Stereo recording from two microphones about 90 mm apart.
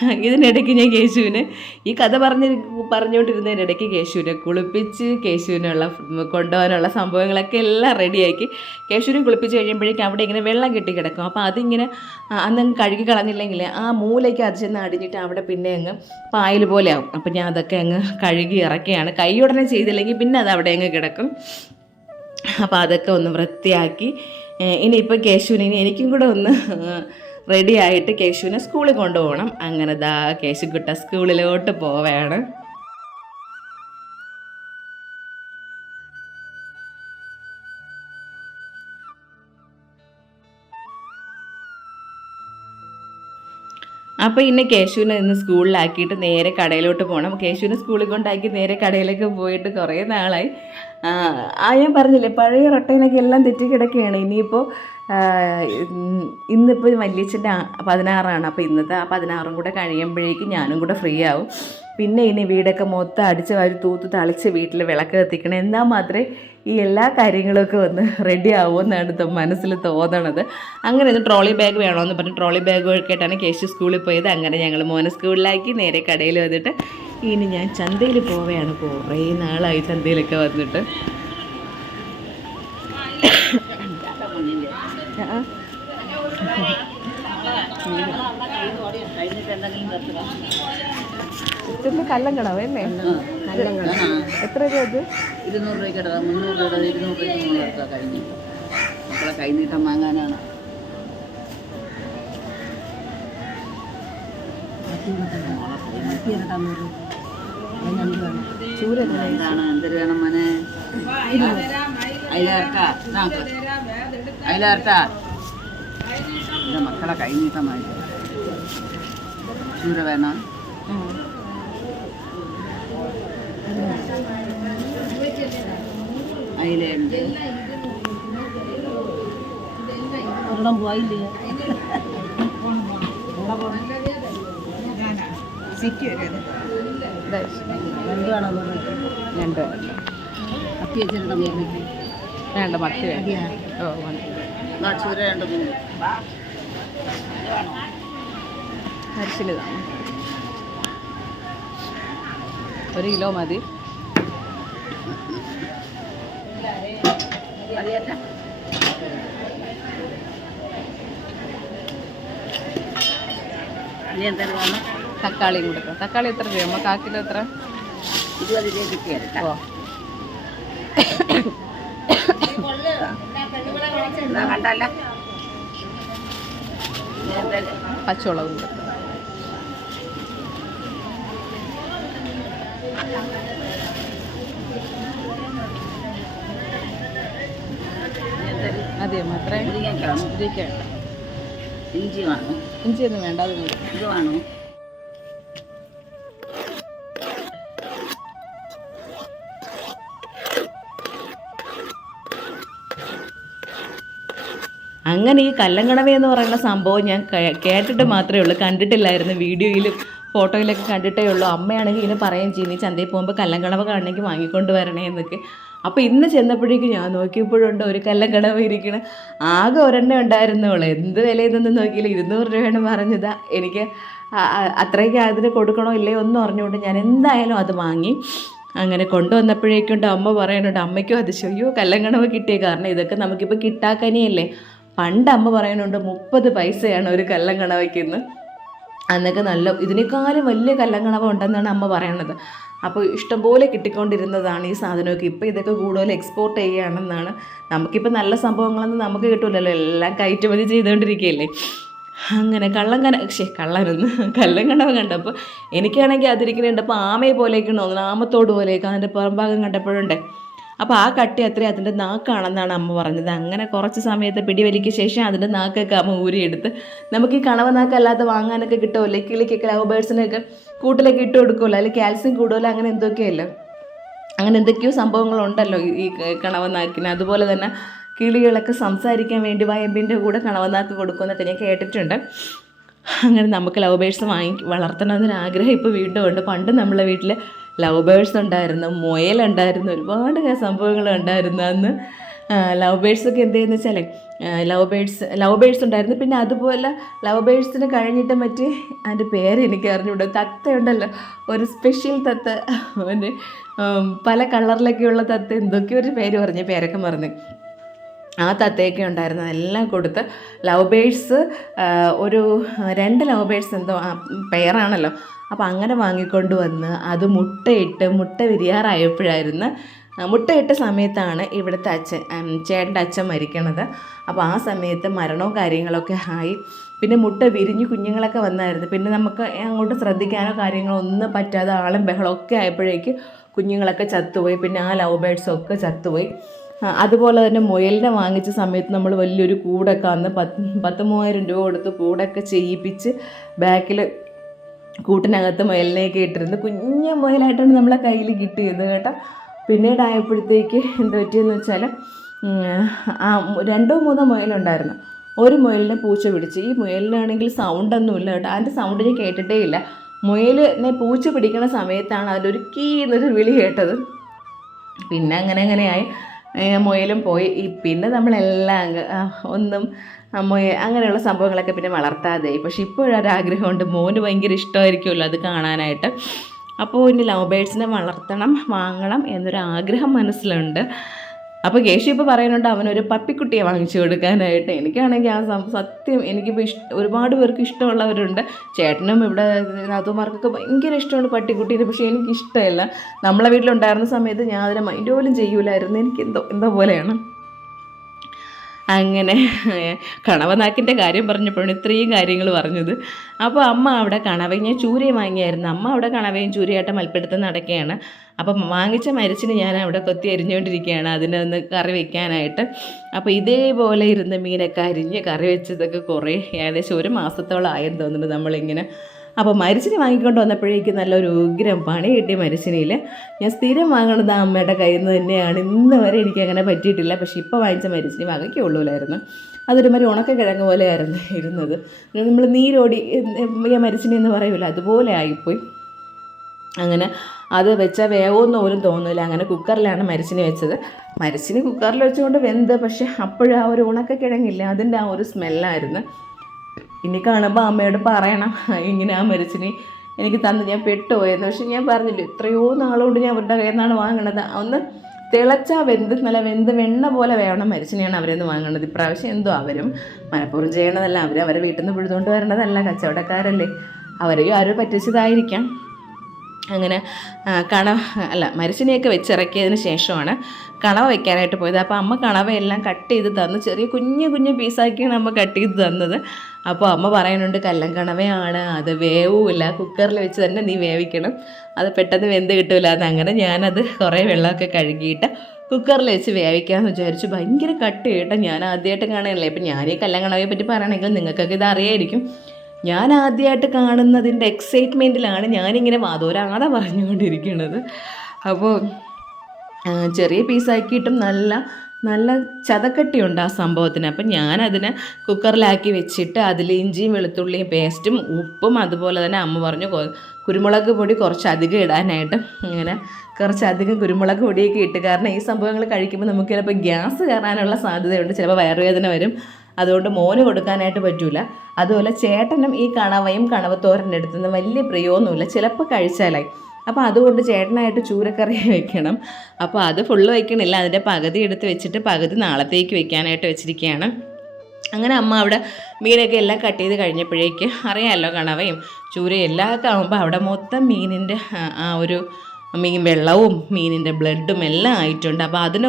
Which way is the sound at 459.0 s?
40° left (ahead or behind).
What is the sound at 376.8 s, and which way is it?
A woman's voice, 15° right (ahead or behind).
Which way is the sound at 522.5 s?
5° left (ahead or behind).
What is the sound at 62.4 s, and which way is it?
Speech, 30° left (ahead or behind).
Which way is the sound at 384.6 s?
15° left (ahead or behind).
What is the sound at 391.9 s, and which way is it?
Speech, 35° left (ahead or behind).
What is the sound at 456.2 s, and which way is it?
A woman's voice, 60° left (ahead or behind).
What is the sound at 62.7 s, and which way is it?
Speech, 5° left (ahead or behind).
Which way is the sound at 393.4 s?
20° left (ahead or behind).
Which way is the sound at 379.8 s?
10° left (ahead or behind).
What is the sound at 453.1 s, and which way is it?
A woman's voice, 55° left (ahead or behind).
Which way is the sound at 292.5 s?
25° left (ahead or behind).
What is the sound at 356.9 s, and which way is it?
Speech, 5° left (ahead or behind).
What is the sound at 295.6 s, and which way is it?
Speech, 15° left (ahead or behind).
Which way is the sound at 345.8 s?
10° left (ahead or behind).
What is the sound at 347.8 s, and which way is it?
A woman's voice, 40° left (ahead or behind).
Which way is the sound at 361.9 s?
Centre (ahead or behind).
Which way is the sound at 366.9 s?
15° left (ahead or behind).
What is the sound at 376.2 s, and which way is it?
A woman's voice, 15° left (ahead or behind).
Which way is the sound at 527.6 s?
15° left (ahead or behind).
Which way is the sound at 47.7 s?
25° right (ahead or behind).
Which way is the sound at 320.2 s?
15° left (ahead or behind).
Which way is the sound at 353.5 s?
35° left (ahead or behind).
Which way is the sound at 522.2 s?
15° right (ahead or behind).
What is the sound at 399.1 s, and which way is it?
Speech, centre (ahead or behind).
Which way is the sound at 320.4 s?
Centre (ahead or behind).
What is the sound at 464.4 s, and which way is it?
A woman's voice, 55° left (ahead or behind).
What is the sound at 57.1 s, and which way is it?
A man's voice, 20° left (ahead or behind).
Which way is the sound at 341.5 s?
5° left (ahead or behind).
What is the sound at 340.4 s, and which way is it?
Speech, 80° left.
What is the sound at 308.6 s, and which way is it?
A woman's voice, 5° left (ahead or behind).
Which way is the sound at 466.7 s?
10° right (ahead or behind).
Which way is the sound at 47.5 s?
15° right (ahead or behind).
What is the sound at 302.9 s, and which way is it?
Speech, 15° left (ahead or behind).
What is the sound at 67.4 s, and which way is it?
A man's voice, 25° left (ahead or behind).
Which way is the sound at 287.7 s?
Centre (ahead or behind).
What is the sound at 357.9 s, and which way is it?
A woman's voice, centre (ahead or behind).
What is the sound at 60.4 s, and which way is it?
Speech, 10° left (ahead or behind).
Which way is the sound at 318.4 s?
20° left (ahead or behind).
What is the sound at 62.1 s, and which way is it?
Speech, 15° left (ahead or behind).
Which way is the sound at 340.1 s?
30° left (ahead or behind).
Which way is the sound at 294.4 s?
5° right (ahead or behind).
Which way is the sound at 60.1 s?
30° left (ahead or behind).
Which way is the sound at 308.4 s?
5° left (ahead or behind).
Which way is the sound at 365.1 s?
15° left (ahead or behind).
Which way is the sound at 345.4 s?
20° left (ahead or behind).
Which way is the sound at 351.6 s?
30° left (ahead or behind).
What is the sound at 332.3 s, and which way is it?
Speech, 20° left (ahead or behind).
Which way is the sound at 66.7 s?
35° left (ahead or behind).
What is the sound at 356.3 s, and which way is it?
Speech, 55° left (ahead or behind).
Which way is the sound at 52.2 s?
40° left (ahead or behind).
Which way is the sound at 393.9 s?
25° left (ahead or behind).